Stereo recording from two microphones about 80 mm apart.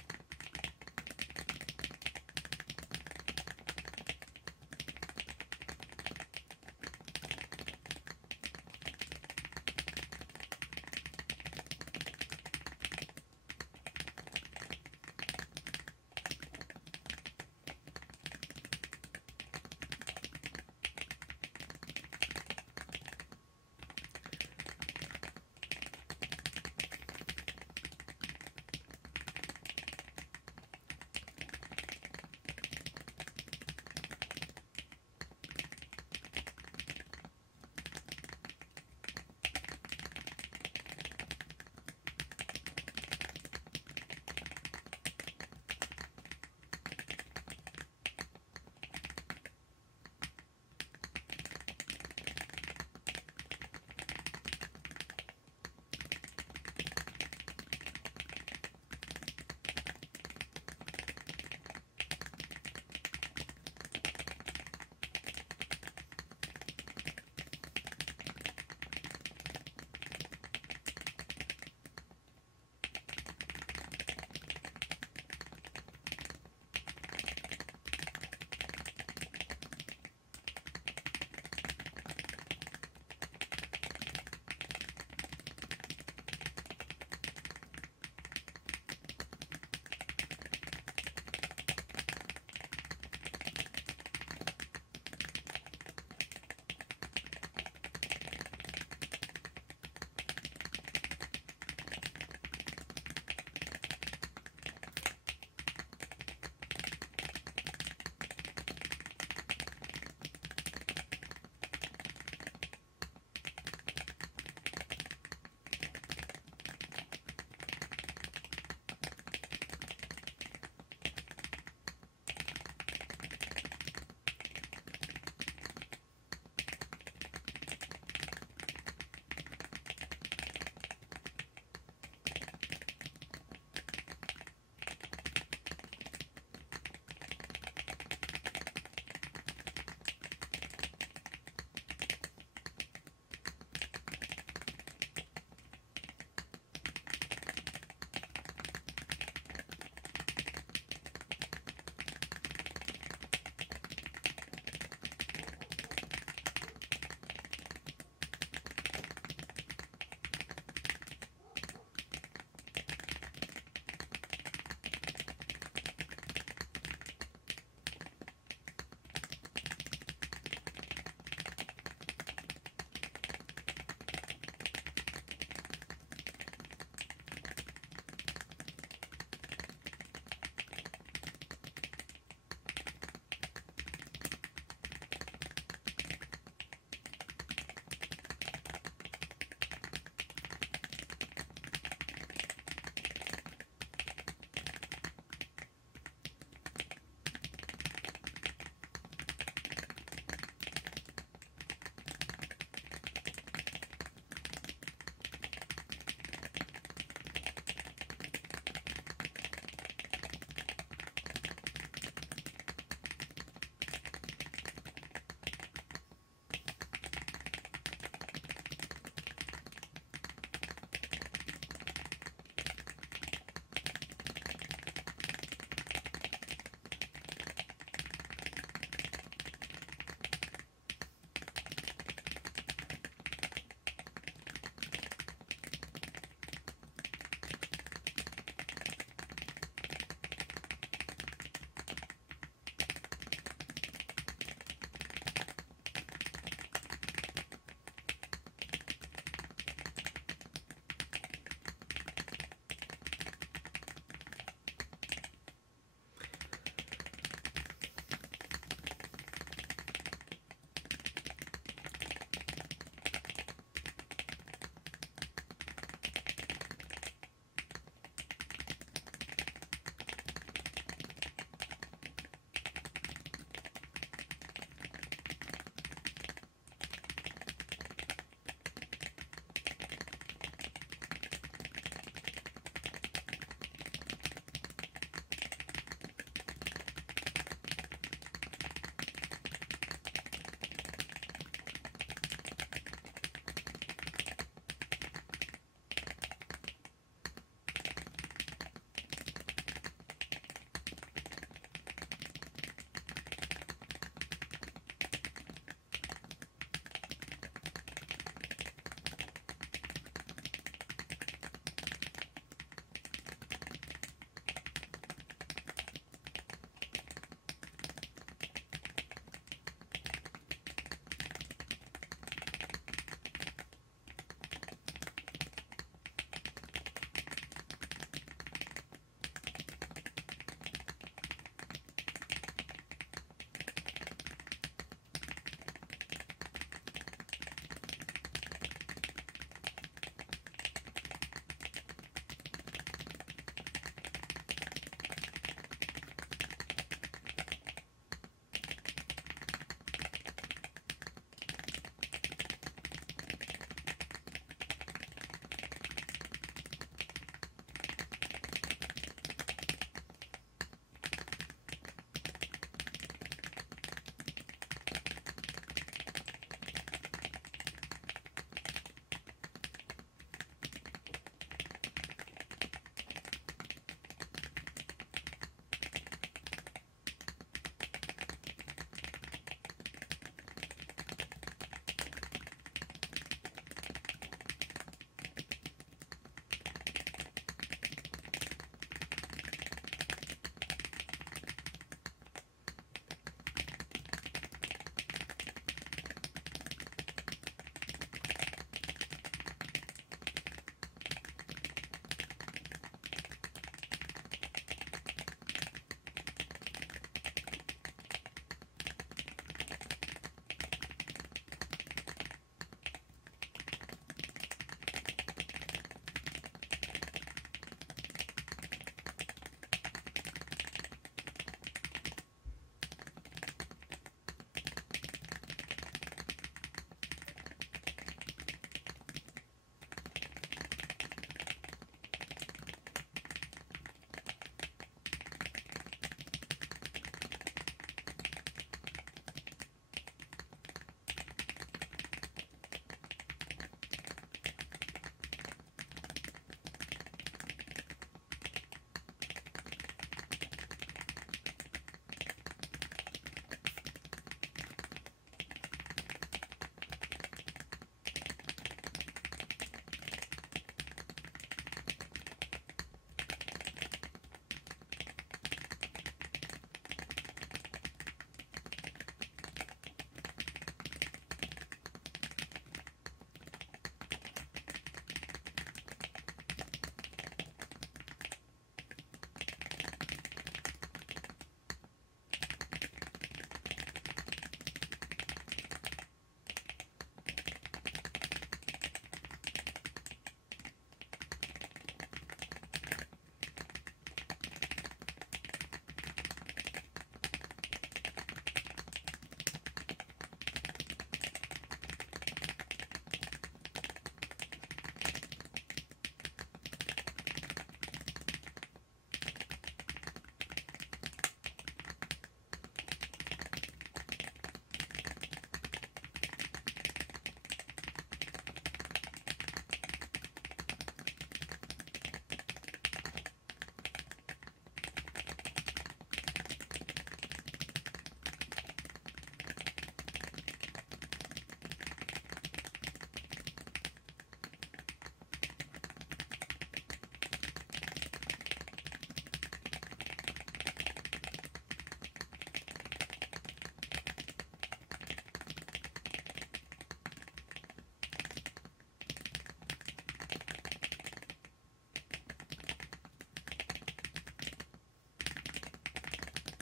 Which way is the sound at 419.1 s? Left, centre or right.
Right.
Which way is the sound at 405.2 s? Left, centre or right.
Right.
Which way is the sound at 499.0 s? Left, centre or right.
Centre.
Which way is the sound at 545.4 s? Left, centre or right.
Centre.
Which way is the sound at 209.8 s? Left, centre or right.
Right.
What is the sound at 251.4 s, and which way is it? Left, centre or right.
Typing, right.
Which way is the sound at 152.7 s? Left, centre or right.
Right.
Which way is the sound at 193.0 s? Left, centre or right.
Right.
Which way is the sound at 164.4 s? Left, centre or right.
Right.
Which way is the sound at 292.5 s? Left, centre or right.
Centre.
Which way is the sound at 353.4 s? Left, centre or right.
Right.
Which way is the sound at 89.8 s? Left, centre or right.
Right.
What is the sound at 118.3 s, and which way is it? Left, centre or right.
Typing, right.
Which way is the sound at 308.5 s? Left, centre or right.
Right.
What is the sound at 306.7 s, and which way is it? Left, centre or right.
Computer keyboard, centre.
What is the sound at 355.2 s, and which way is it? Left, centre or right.
Typewriter, right.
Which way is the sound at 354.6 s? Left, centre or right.
Right.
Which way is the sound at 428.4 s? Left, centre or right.
Right.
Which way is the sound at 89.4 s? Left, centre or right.
Centre.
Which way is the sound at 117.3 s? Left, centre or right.
Right.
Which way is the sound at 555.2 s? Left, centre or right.
Centre.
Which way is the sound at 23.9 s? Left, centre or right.
Right.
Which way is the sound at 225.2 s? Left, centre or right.
Centre.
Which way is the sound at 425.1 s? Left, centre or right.
Right.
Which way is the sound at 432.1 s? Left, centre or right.
Centre.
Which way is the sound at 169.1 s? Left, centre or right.
Centre.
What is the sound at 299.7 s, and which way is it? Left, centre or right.
Typing, right.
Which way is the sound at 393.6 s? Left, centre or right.
Right.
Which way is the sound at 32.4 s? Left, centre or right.
Right.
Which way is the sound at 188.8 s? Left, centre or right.
Right.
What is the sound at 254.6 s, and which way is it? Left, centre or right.
Computer keyboard, right.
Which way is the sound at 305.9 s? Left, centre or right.
Right.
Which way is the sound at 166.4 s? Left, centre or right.
Right.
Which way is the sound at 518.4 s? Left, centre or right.
Right.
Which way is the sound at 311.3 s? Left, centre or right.
Right.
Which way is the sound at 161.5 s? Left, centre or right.
Right.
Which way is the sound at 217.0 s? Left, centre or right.
Right.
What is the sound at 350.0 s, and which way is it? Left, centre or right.
Typing, right.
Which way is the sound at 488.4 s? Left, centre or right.
Right.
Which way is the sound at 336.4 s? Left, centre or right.
Right.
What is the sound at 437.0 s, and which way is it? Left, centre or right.
Typing, right.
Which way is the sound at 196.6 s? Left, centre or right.
Right.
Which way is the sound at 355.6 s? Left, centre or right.
Right.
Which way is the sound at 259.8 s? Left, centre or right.
Right.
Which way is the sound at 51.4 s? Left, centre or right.
Right.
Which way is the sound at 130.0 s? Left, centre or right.
Right.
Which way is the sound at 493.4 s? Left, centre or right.
Right.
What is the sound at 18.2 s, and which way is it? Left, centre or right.
Typing, centre.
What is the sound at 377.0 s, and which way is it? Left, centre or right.
Computer keyboard, right.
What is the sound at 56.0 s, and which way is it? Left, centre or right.
Typing, right.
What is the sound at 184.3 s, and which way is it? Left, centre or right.
Typing, right.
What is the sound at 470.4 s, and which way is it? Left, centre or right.
Typing, right.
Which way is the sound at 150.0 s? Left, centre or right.
Right.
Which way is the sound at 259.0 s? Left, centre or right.
Right.